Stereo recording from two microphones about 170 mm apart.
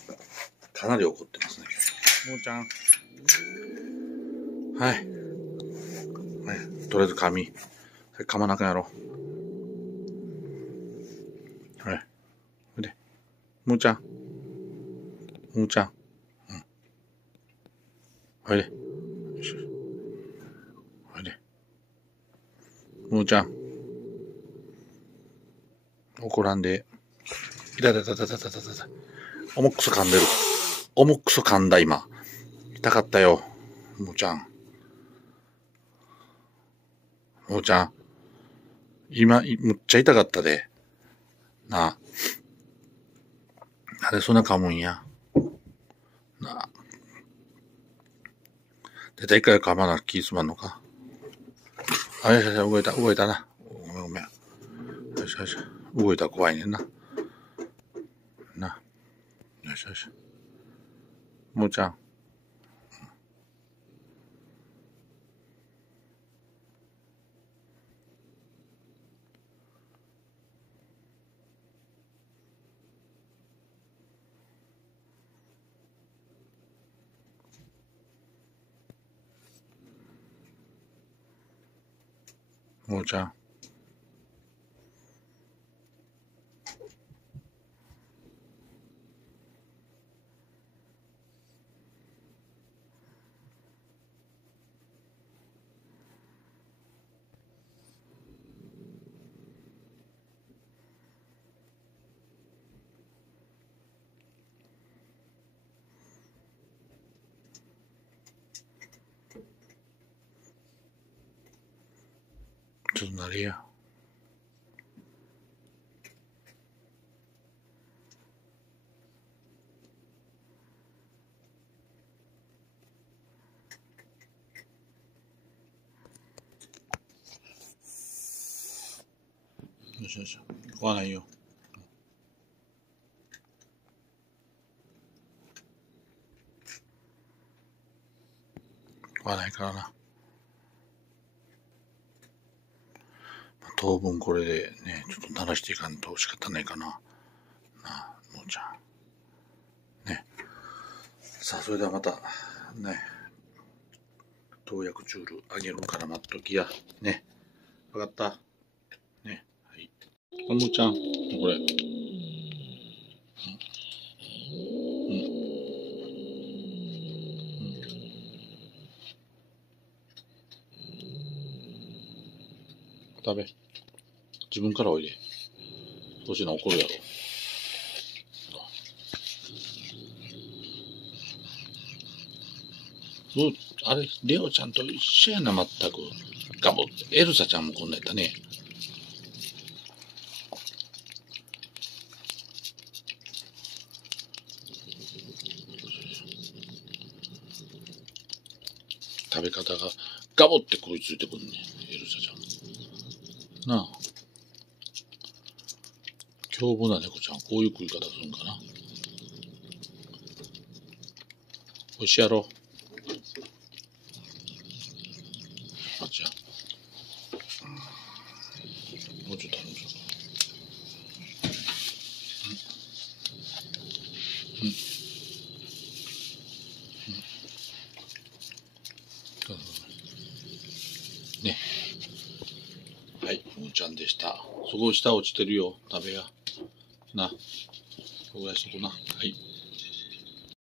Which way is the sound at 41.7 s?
Centre (ahead or behind).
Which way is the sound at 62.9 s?
20° right (ahead or behind).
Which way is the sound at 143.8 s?
20° left (ahead or behind).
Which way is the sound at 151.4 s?
20° left (ahead or behind).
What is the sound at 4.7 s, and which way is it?
Speech, 5° right (ahead or behind).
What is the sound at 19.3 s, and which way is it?
Cat, 5° right (ahead or behind).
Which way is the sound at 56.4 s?
5° right (ahead or behind).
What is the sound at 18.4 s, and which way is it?
Bird, 5° right (ahead or behind).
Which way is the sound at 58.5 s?
5° right (ahead or behind).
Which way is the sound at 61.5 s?
15° right (ahead or behind).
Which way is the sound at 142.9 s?
Centre (ahead or behind).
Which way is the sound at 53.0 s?
5° right (ahead or behind).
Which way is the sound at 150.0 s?
5° left (ahead or behind).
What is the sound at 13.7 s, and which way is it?
Speech, 5° left (ahead or behind).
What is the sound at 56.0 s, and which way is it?
Speech, 5° right (ahead or behind).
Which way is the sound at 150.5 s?
20° left (ahead or behind).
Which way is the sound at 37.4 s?
10° right (ahead or behind).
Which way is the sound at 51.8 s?
5° right (ahead or behind).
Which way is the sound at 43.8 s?
Centre (ahead or behind).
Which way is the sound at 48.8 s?
5° right (ahead or behind).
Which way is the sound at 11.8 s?
5° left (ahead or behind).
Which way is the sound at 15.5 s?
Centre (ahead or behind).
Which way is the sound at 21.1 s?
5° right (ahead or behind).